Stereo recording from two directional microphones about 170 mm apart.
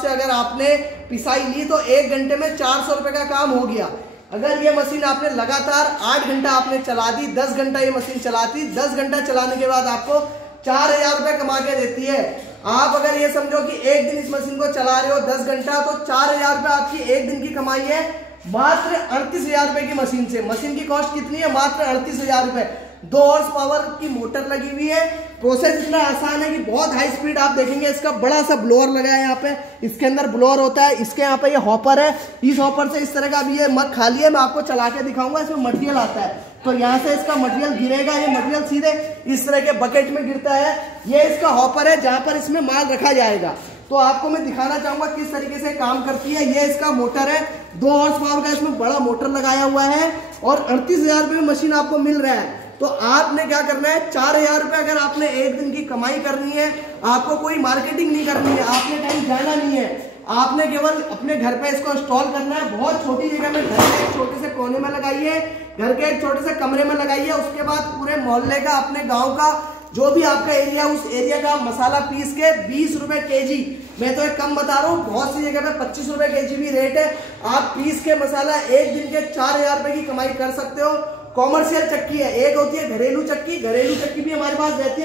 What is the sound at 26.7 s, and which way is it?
A man's voice, 50° left (ahead or behind).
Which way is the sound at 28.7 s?
60° left (ahead or behind).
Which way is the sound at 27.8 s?
35° left (ahead or behind).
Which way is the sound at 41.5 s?
35° left (ahead or behind).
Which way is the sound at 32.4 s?
25° left (ahead or behind).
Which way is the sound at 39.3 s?
15° left (ahead or behind).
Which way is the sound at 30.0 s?
30° left (ahead or behind).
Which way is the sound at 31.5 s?
Centre (ahead or behind).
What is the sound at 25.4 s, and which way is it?
A man's voice, 30° left (ahead or behind).